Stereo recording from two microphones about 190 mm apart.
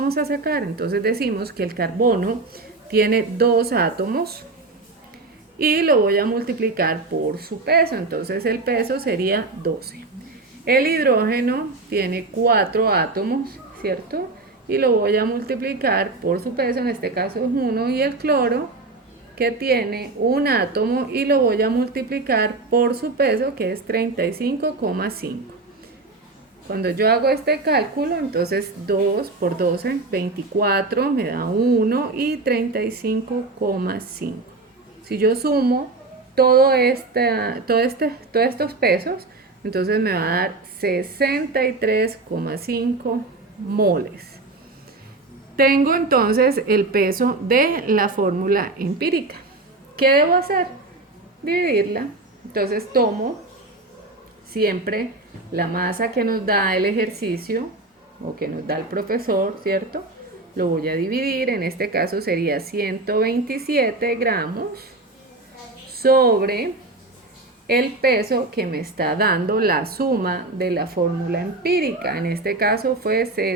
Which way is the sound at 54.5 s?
50° right (ahead or behind).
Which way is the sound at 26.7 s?
55° right (ahead or behind).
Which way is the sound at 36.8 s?
55° right (ahead or behind).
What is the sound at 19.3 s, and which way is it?
Speech, 55° right (ahead or behind).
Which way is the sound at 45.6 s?
50° right (ahead or behind).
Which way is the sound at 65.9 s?
55° right (ahead or behind).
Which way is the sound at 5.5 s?
55° right (ahead or behind).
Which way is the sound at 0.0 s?
55° right (ahead or behind).